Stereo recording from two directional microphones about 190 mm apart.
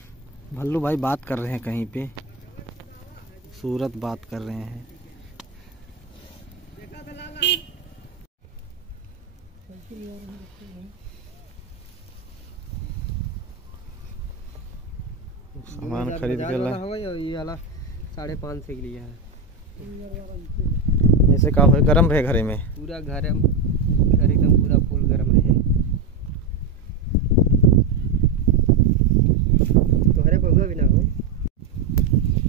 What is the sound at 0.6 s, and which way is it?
Speech, 10° left (ahead or behind).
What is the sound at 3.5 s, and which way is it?
Speech, centre (ahead or behind).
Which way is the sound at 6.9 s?
60° left (ahead or behind).